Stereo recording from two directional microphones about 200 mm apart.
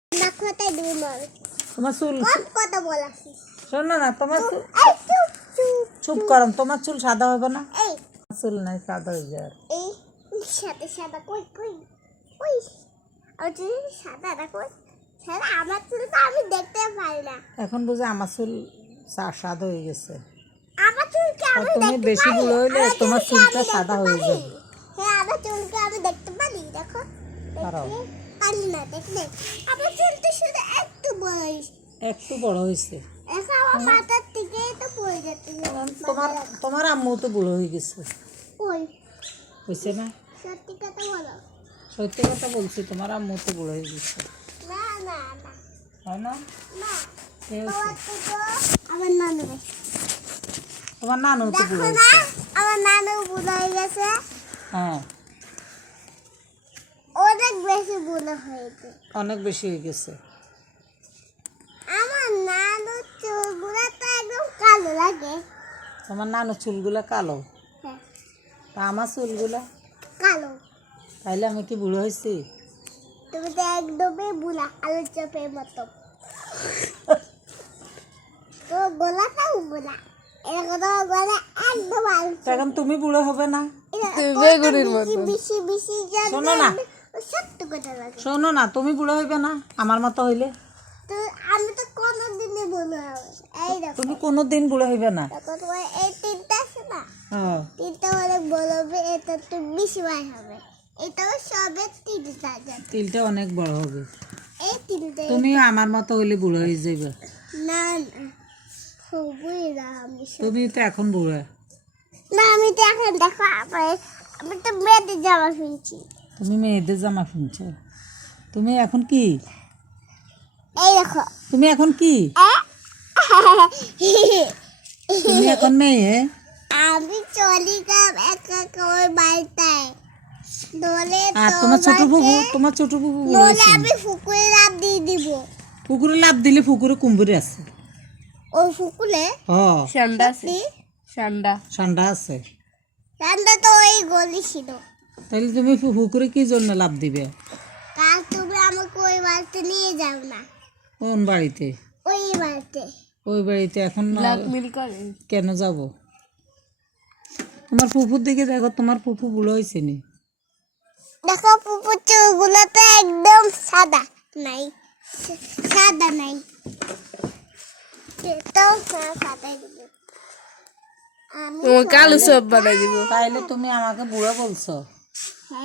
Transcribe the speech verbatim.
দেখোটাই দিবি মার তোমার চুল কত কথা বলাছি শোনো না তোমার চুল এই চুপ চুপ চুপ করম তোমার চুল সাদা হবে না এই চুল নাই সাদা হয়ে যায় এই সাদা সাদা কই কই কই আর চুল সাদাটা কই সাদা আমার চুল তো আমি দেখতে পাই না এখন বুঝে আমার চুল সাদা হয়ে গেছে আমার চুল কি আমি দেখতে পাই তুমি বেশি বুড়ো হইলে তোমার চুলটা সাদা হয়ে যাবে হ্যাঁ আমার চুলকে আমি দেখতে পারি দেখো পারো পারি না দেখলে আমার চুলটা শুধু একটু বয়স একটু বড় হইছে এখন আমার মাথার থেকে তো পড়ে যাচ্ছে তোমার তোমার আম্মু তো বুড়ো হয়ে গেছে ওই হইছে না সত্যি কথা বলো সত্যি কথা বলছি তোমার আম্মু তো বুড়ো হয়ে গেছে না না না হয় না না আমার নানু তোমার নানু তো বুড়ো হয়েছে আমার নানু বুড়ো হয়ে গেছে হ্যাঁ অনেক বেশি বুড়ো হয়েছে অনেক বেশি হয়ে গেছে আমার নানু চুলগুলো তো একদম কালো লাগে তোমার নানু চুলগুলো কালো হ্যাঁ তা আমার চুলগুলো কালো তাইলে আমি কি বুড়ো হয়েছি তুমি তো একদমই বুড়া আলু চপের মতো তো গলাটাও বুড়া এখন তুমি বুড়ো হবে না শোনো না শোনো না তুমি বুড়ো হইবে না আমার মতো হইলে আমি তো কোনোদিন বুড়ো হবে তুমি কোনোদিন বুড়ো হইবে না এই তিনটা আছে না তিনটা অনেক বড় হবে এটা তো বেশি বড় হবে এটাও সবে তিনটা তিনটা অনেক বড় হবে এই তিনটা তুমি আমার মতো হইলে বুড়ো হয়ে যাবে না না তুমি তো এখন বুড়ো না আমি তো এখন দেখো আমি তো মেয়েদের জামা কিনছি তুমি মেয়েদের জামা কিনছো তুমি এখন কি এই দেখো তুমি এখন কি তুমি এখন মেয়ে আমি চলি গেলাম একা একা ওই বাড়িতে দোলে আর তোমার ছোট বুবু তোমার ছোট বুবু দোলে আমি পুকুরে লাফ দিয়ে দিব পুকুরে লাফ দিলে পুকুরে কুম্ভীর আছে ও ফুকুলে হ্যাঁ ষান্ডা আছে ষান্ডা ষান্ডা আছে ষান্ডা তো ওই গলি ছিল তাহলে তুমি পুকুরে কি জন্য লাভ দিবে কাল তুমি আমাকে ওই বাড়িতে নিয়ে যাও না কোন বাড়িতে ওই বাড়িতে ওই বাড়িতে এখন ব্ল্যাকমেল করে কেন যাব তোমার ফুফুর দিকে দেখো তোমার ফুফু বুড়ো হয়েছে নি দেখো ফুফুর চুলগুলো তো একদম সাদা নাই সাদা নাই কালো সব বানাই দিব তাইলে তুমি আমাকে বুড়ো বলছো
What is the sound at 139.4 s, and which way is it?
Speech, 50° right (ahead or behind).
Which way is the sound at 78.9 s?
15° right (ahead or behind).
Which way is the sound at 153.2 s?
60° right (ahead or behind).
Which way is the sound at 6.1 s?
10° right (ahead or behind).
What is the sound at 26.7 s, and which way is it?
Music, 15° right (ahead or behind).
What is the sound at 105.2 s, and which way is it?
A child's voice, 50° right (ahead or behind).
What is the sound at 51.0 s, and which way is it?
A child's voice, 30° left (ahead or behind).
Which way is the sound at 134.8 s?
35° right (ahead or behind).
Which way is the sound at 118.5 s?
40° right (ahead or behind).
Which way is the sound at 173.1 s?
20° right (ahead or behind).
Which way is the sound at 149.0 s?
45° right (ahead or behind).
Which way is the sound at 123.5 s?
15° right (ahead or behind).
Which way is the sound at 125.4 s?
50° right (ahead or behind).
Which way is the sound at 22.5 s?
15° left (ahead or behind).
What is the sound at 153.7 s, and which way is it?
Speech, 55° right (ahead or behind).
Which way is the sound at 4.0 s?
20° left (ahead or behind).